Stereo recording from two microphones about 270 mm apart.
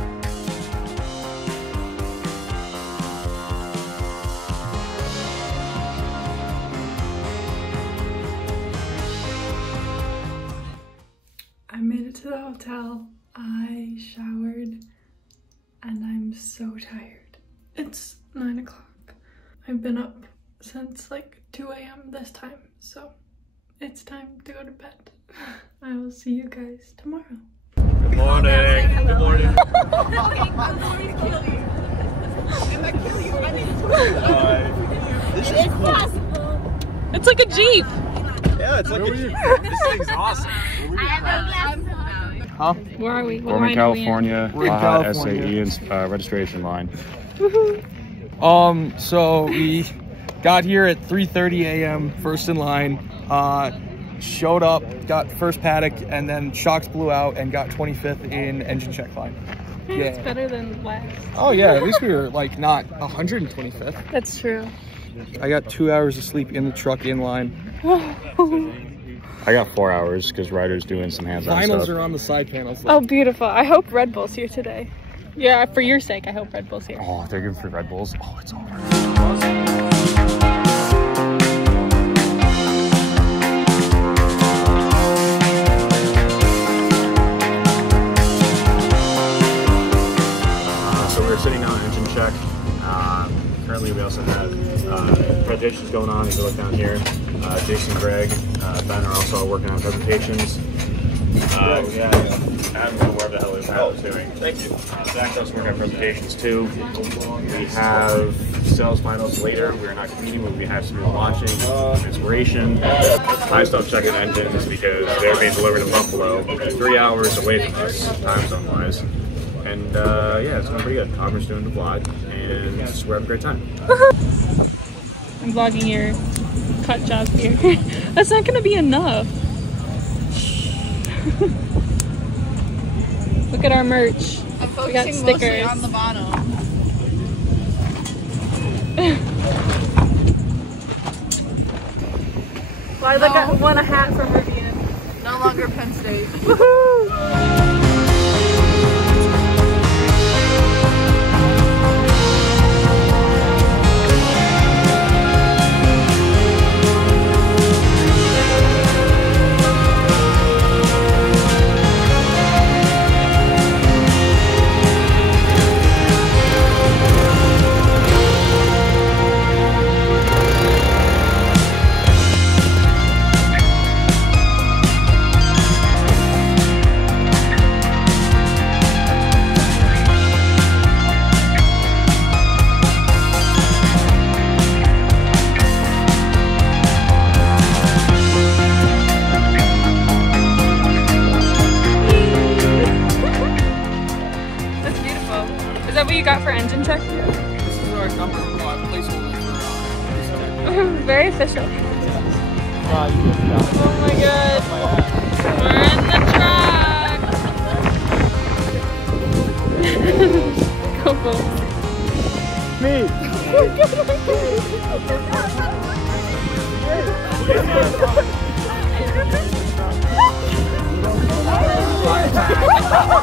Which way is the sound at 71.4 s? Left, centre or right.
Centre.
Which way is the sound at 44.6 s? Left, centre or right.
Centre.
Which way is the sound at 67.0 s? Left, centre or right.
Centre.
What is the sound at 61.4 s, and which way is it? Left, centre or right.
Speech, centre.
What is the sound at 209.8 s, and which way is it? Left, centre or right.
Music, centre.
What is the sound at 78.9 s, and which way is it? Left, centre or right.
Music, centre.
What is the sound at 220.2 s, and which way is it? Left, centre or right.
Music, centre.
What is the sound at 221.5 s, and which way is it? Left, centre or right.
Hubbub, centre.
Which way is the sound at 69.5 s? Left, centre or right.
Centre.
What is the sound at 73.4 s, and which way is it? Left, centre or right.
Speech, centre.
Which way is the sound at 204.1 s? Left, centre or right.
Centre.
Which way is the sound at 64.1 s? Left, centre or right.
Centre.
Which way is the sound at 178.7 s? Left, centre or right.
Centre.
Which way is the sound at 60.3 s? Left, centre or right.
Centre.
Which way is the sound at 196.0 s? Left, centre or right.
Centre.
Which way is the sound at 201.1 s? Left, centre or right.
Centre.